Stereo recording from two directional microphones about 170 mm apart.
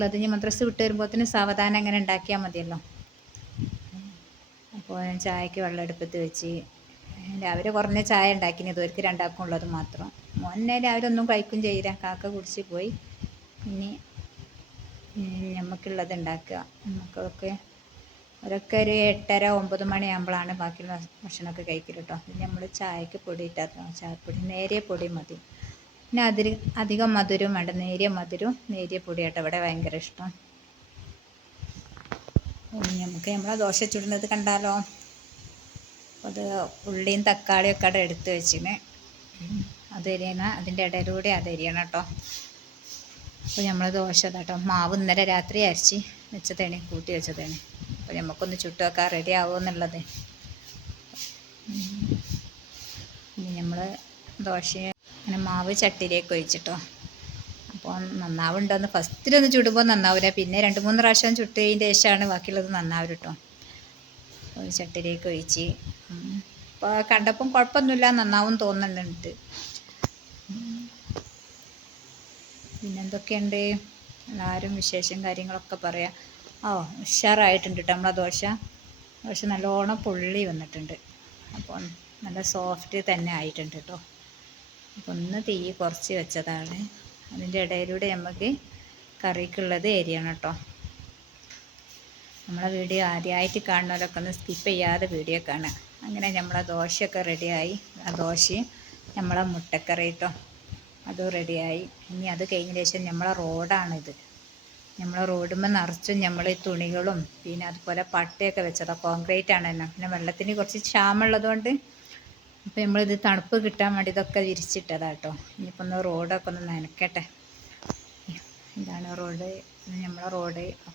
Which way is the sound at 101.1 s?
30° right (ahead or behind).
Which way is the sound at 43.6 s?
25° right (ahead or behind).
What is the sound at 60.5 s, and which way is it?
Speech, 20° right (ahead or behind).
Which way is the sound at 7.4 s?
15° right (ahead or behind).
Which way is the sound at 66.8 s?
30° right (ahead or behind).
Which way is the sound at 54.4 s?
20° right (ahead or behind).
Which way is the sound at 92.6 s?
30° right (ahead or behind).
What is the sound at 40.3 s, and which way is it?
Speech, 25° right (ahead or behind).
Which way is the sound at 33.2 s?
25° right (ahead or behind).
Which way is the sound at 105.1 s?
25° right (ahead or behind).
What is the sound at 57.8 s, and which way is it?
Speech, 30° right (ahead or behind).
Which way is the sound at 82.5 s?
25° right (ahead or behind).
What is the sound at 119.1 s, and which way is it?
A woman's voice, 15° right (ahead or behind).